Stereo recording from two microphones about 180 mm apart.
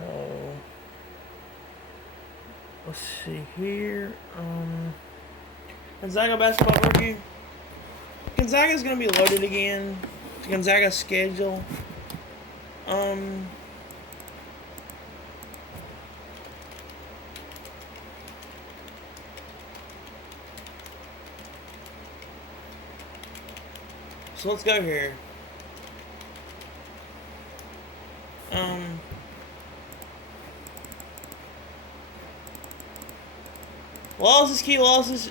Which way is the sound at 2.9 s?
10° left (ahead or behind).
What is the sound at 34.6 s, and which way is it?
Speech, 65° left (ahead or behind).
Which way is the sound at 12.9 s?
60° left (ahead or behind).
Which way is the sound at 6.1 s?
25° left (ahead or behind).